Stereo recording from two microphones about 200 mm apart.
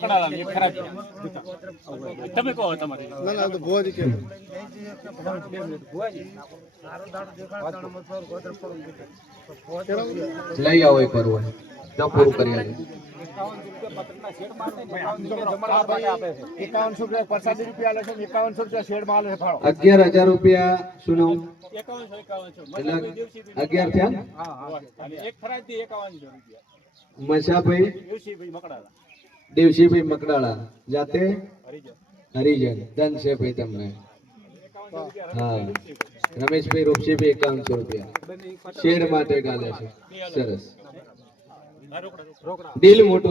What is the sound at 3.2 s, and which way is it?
Speech, 45° left (ahead or behind).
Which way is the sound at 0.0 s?
25° left (ahead or behind).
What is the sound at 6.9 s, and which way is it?
Speech, 5° right (ahead or behind).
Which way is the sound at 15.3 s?
40° left (ahead or behind).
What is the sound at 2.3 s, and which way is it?
Speech, 30° left (ahead or behind).